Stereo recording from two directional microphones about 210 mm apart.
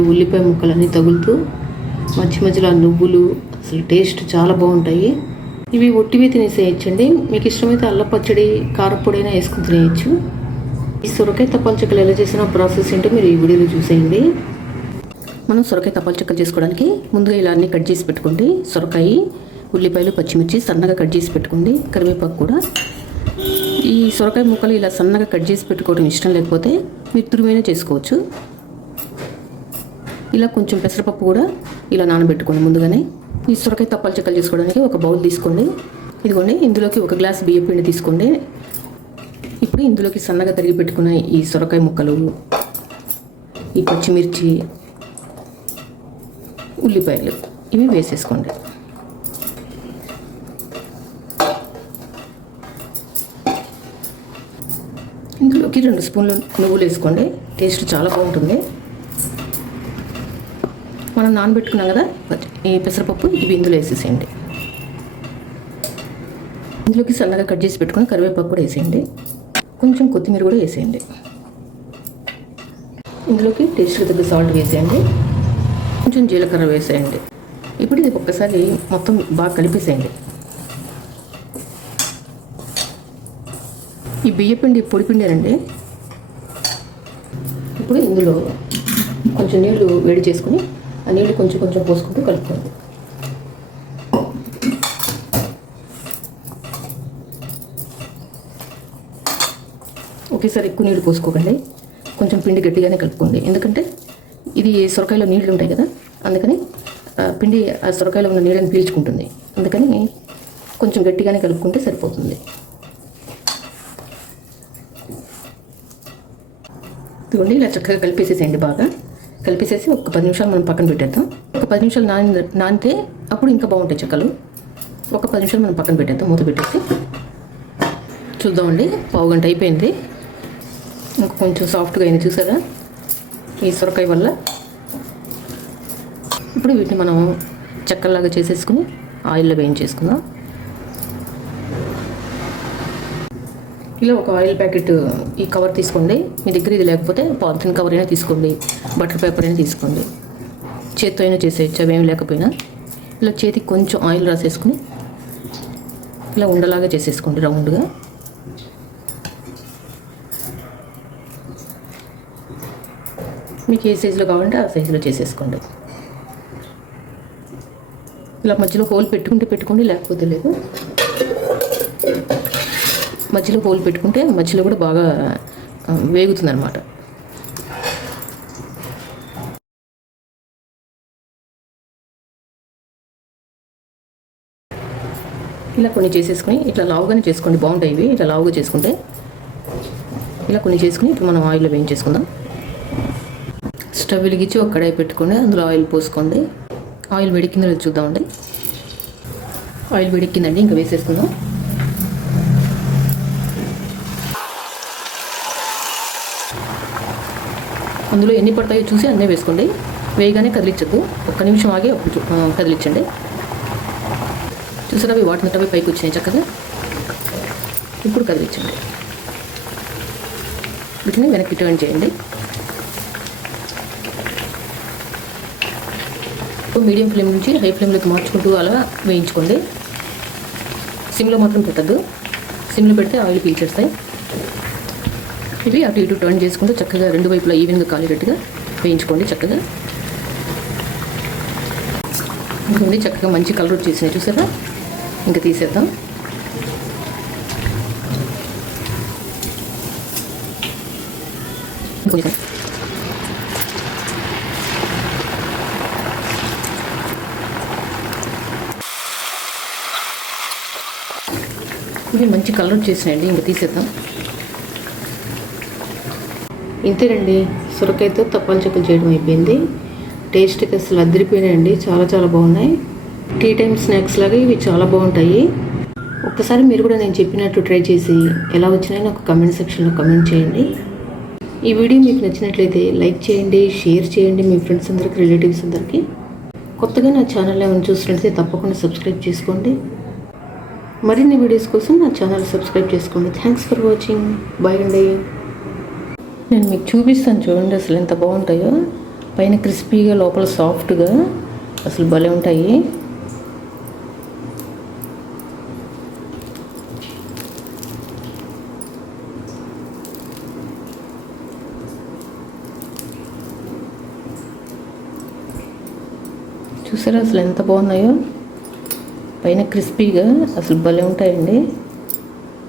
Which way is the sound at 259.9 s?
Centre (ahead or behind).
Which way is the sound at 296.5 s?
5° left (ahead or behind).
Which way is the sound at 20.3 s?
55° right (ahead or behind).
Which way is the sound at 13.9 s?
Centre (ahead or behind).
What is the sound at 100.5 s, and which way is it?
Speech, 40° right (ahead or behind).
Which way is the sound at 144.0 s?
40° right (ahead or behind).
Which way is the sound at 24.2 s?
55° right (ahead or behind).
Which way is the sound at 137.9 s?
55° right (ahead or behind).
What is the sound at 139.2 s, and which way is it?
A woman's voice, 55° right (ahead or behind).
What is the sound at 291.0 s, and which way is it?
A woman's voice, 5° right (ahead or behind).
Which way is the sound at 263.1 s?
45° right (ahead or behind).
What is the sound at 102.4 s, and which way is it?
Speech, 45° right (ahead or behind).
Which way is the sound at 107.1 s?
45° right (ahead or behind).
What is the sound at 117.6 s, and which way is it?
A woman's voice, 45° right (ahead or behind).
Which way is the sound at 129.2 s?
45° right (ahead or behind).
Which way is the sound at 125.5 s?
50° right (ahead or behind).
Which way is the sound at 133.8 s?
45° right (ahead or behind).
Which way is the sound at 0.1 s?
5° left (ahead or behind).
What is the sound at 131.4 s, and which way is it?
A woman's voice, 45° right (ahead or behind).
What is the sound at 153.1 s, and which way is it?
A woman's voice, 55° right (ahead or behind).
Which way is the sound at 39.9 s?
50° right (ahead or behind).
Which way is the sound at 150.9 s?
55° right (ahead or behind).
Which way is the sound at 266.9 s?
Centre (ahead or behind).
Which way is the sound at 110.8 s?
45° right (ahead or behind).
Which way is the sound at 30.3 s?
40° right (ahead or behind).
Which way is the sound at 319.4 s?
Centre (ahead or behind).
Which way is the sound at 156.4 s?
55° right (ahead or behind).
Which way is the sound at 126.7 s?
45° right (ahead or behind).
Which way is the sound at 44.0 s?
50° right (ahead or behind).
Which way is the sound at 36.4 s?
50° right (ahead or behind).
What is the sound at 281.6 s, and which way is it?
A woman's voice, centre (ahead or behind).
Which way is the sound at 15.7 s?
50° right (ahead or behind).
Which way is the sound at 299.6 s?
Centre (ahead or behind).